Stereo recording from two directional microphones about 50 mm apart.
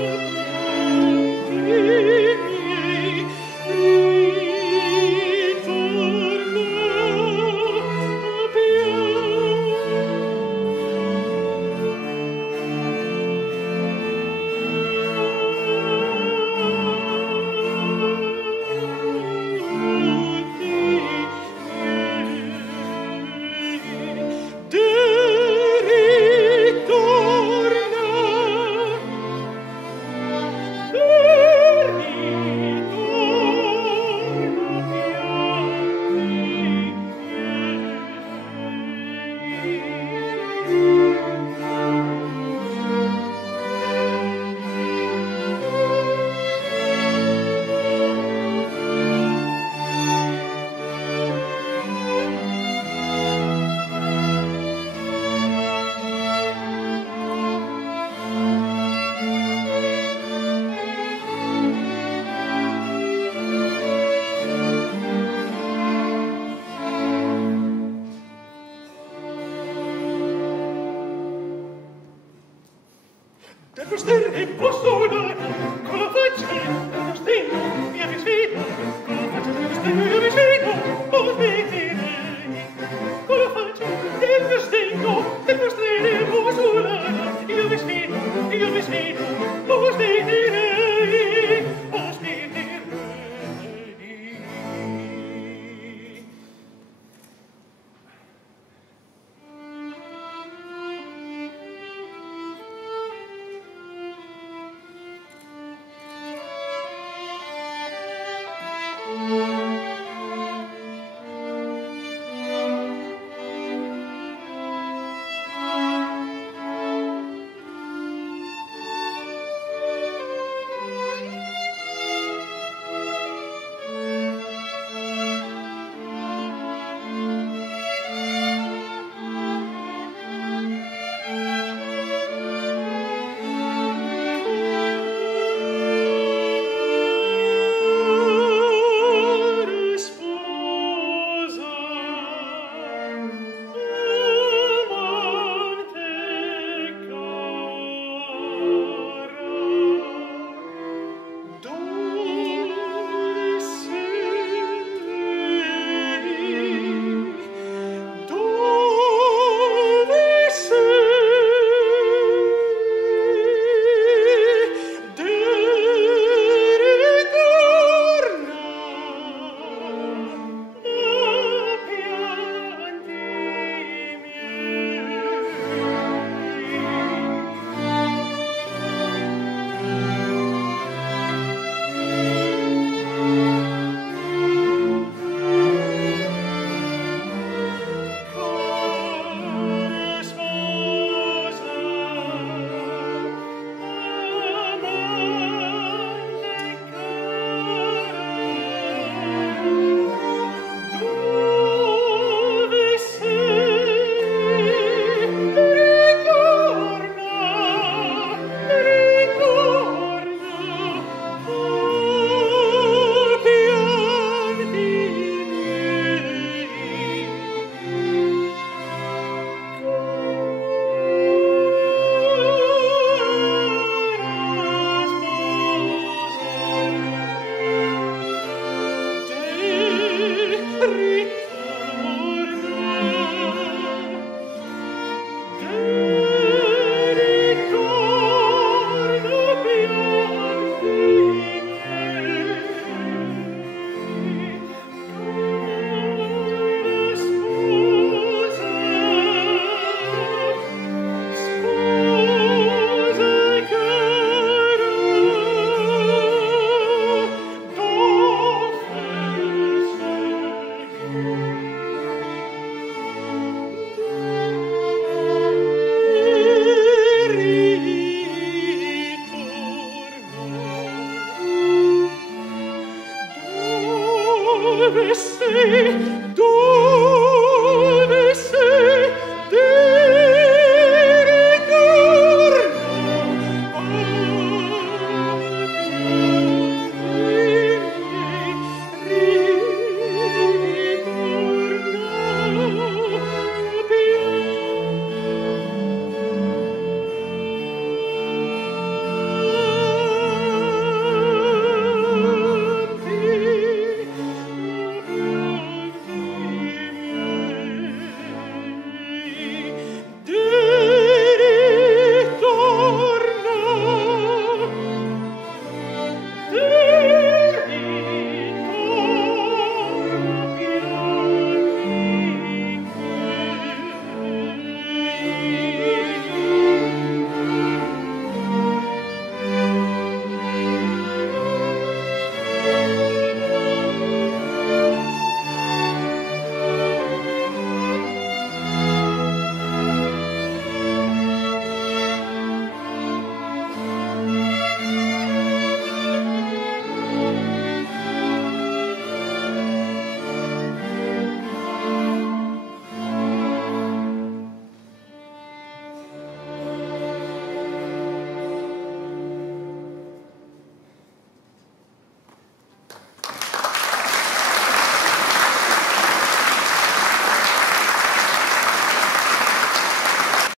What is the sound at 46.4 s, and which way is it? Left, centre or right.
Music, centre.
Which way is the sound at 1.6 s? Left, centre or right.
Centre.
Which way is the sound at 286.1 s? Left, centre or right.
Centre.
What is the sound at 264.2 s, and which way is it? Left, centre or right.
Music, centre.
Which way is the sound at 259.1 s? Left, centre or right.
Centre.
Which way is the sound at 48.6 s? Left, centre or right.
Left.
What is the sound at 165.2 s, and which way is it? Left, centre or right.
Music, centre.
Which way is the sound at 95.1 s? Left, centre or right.
Right.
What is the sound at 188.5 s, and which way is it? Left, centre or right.
Music, left.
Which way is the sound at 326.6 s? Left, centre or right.
Centre.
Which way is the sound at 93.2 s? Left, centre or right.
Centre.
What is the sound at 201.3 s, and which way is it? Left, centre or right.
Music, left.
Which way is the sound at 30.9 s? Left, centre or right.
Left.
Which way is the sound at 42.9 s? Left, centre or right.
Centre.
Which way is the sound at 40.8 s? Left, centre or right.
Left.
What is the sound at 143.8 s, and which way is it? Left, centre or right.
Music, left.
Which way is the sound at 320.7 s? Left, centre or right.
Left.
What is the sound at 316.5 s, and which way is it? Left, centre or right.
Music, left.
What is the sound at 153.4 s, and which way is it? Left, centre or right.
Music, centre.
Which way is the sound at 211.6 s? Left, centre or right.
Centre.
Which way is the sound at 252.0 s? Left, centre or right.
Left.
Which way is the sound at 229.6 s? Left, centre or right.
Centre.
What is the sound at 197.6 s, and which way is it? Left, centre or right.
Music, left.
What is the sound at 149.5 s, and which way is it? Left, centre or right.
Music, left.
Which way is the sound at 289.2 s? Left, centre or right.
Centre.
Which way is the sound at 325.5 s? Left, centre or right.
Centre.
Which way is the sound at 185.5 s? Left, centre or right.
Centre.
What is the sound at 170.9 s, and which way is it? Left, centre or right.
Opera, left.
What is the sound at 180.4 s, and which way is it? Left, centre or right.
Music, centre.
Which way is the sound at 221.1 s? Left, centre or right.
Left.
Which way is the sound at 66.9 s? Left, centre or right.
Left.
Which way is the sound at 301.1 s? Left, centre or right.
Centre.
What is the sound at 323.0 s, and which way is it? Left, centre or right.
Music, right.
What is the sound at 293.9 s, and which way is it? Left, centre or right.
Music, centre.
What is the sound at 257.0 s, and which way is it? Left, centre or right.
Music, centre.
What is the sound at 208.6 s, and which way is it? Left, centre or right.
Opera, left.